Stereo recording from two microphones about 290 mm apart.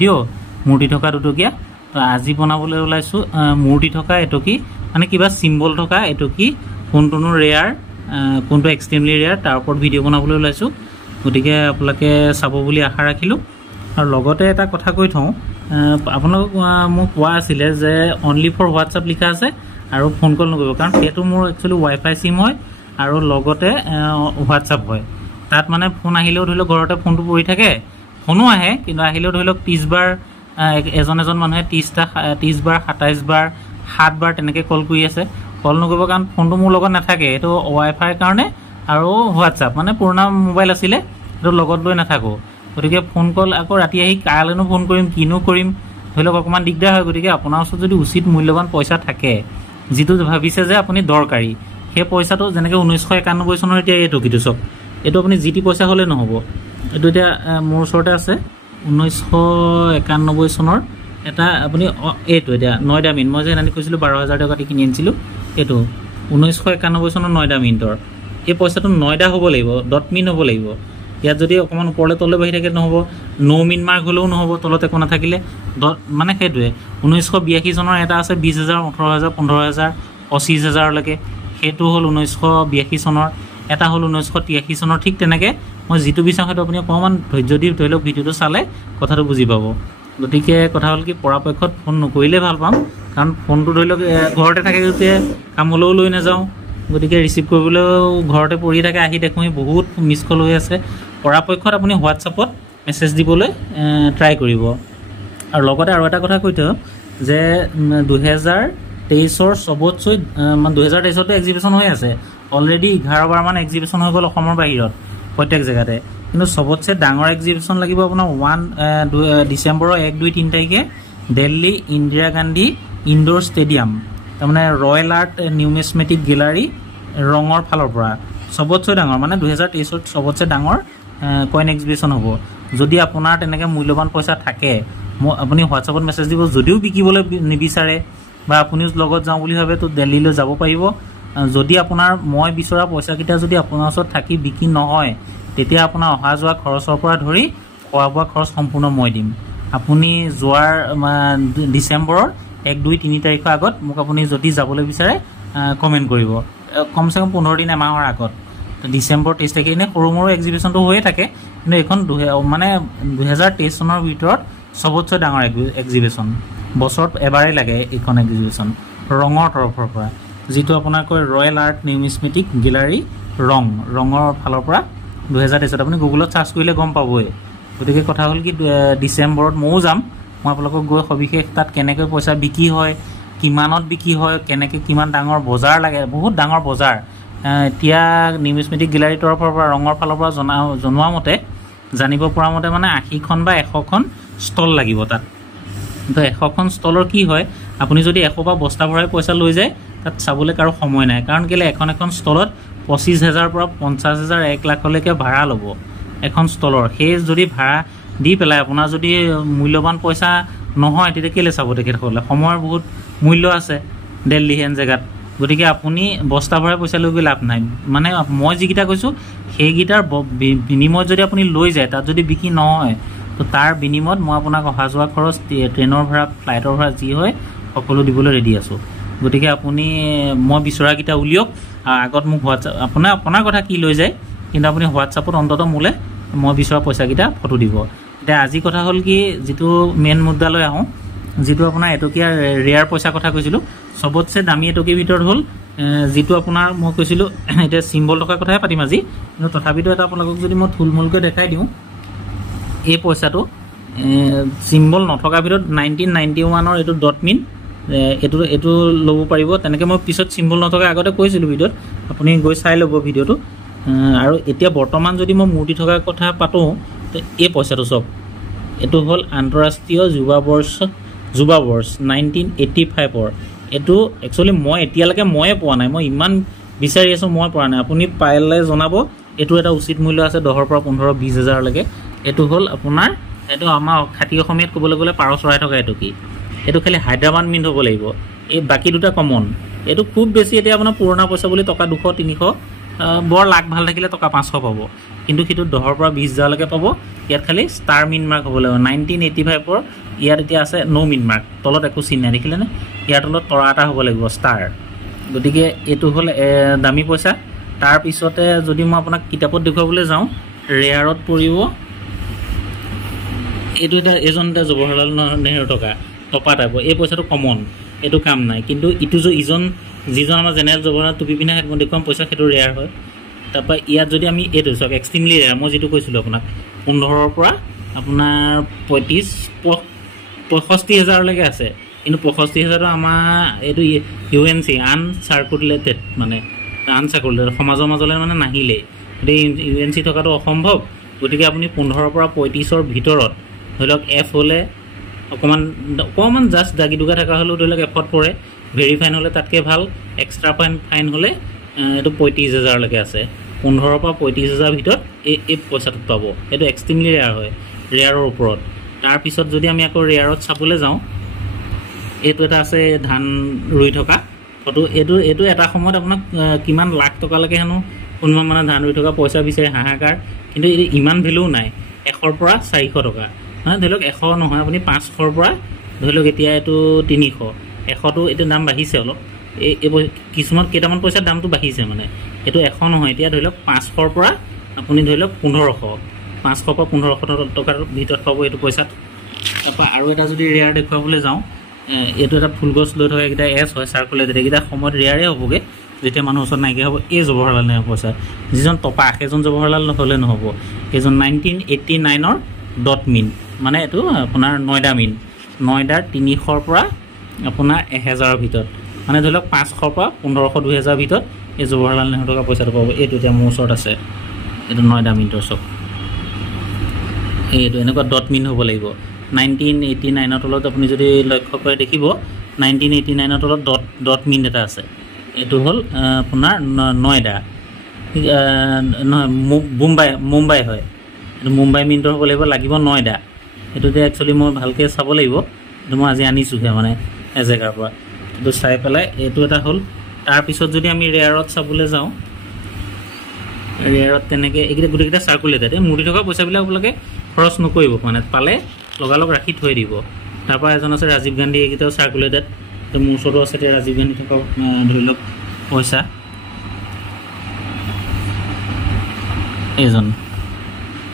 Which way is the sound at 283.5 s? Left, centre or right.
Centre.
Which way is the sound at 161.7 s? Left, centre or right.
Centre.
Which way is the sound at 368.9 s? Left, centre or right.
Left.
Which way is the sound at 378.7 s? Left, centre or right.
Left.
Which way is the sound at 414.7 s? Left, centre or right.
Centre.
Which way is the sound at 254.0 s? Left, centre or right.
Centre.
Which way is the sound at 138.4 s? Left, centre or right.
Centre.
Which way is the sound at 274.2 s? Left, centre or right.
Centre.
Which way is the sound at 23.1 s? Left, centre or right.
Centre.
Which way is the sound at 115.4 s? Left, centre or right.
Centre.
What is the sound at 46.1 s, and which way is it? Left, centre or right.
A man's voice, centre.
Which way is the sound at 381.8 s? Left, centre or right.
Left.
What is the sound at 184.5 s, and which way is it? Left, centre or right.
Speech, centre.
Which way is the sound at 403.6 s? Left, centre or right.
Centre.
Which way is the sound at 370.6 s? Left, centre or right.
Left.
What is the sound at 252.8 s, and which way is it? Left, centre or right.
A man's voice, centre.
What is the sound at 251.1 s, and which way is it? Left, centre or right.
A man's voice, centre.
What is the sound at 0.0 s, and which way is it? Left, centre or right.
A man's voice, centre.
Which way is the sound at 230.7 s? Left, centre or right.
Centre.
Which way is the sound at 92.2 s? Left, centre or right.
Centre.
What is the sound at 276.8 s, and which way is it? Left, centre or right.
Speech, centre.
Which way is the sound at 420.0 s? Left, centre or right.
Centre.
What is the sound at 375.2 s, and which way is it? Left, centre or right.
Speech, centre.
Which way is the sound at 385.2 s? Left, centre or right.
Left.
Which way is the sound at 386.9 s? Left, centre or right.
Left.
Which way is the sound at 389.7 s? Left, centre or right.
Left.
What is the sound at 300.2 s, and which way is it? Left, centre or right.
Speech, centre.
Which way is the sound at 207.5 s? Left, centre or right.
Centre.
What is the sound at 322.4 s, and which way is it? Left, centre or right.
Speech, left.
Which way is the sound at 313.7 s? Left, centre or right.
Left.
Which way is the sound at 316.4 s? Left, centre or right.
Left.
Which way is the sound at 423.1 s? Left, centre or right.
Centre.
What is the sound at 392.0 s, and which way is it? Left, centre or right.
Speech, left.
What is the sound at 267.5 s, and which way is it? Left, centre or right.
A man's voice, centre.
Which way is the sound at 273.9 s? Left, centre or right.
Left.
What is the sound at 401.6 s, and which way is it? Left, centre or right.
Speech, left.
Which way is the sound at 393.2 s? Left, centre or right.
Centre.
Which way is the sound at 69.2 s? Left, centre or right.
Centre.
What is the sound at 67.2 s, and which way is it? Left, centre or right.
A man's voice, centre.